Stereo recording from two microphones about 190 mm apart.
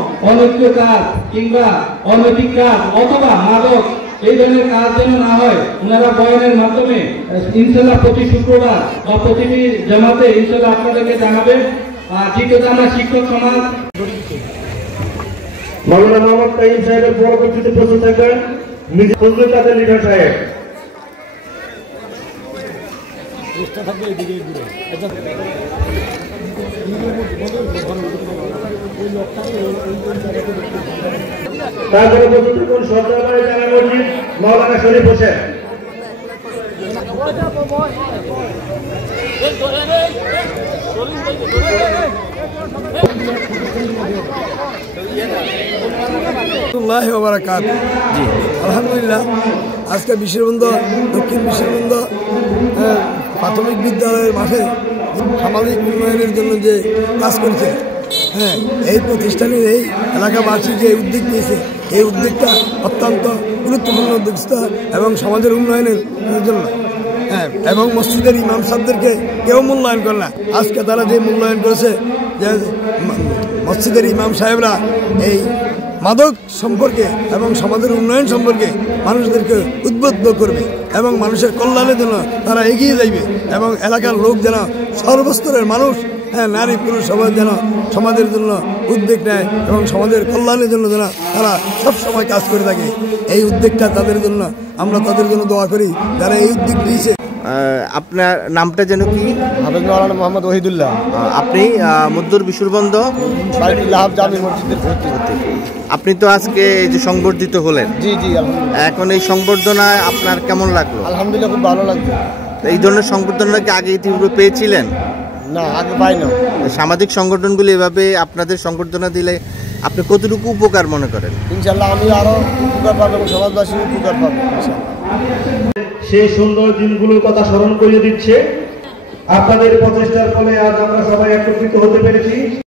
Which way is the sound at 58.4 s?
15° left (ahead or behind).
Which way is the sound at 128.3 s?
40° left (ahead or behind).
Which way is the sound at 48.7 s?
10° left (ahead or behind).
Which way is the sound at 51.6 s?
10° left (ahead or behind).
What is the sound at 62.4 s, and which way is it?
Speech, 10° left (ahead or behind).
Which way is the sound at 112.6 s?
15° left (ahead or behind).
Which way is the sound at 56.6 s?
10° left (ahead or behind).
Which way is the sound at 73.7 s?
15° left (ahead or behind).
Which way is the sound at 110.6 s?
15° left (ahead or behind).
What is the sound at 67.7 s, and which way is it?
A man's voice, 5° left (ahead or behind).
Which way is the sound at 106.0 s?
15° left (ahead or behind).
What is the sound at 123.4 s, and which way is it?
A man's voice, centre (ahead or behind).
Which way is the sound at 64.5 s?
15° left (ahead or behind).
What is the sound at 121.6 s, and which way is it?
A man's voice, centre (ahead or behind).